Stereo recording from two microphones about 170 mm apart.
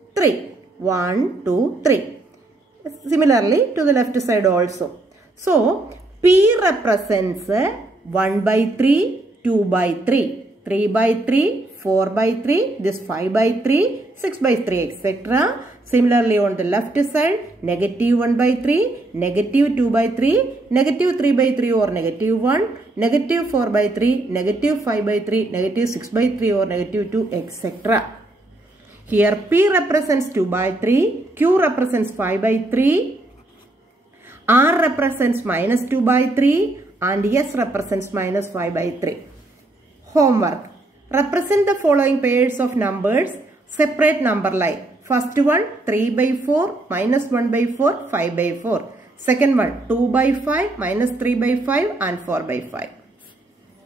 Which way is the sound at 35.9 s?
15° right (ahead or behind).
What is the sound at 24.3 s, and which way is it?
Speech, 5° right (ahead or behind).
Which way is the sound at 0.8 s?
20° right (ahead or behind).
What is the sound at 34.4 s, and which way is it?
Speech, 15° right (ahead or behind).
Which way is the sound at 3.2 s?
20° right (ahead or behind).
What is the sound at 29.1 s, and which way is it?
Speech, 10° right (ahead or behind).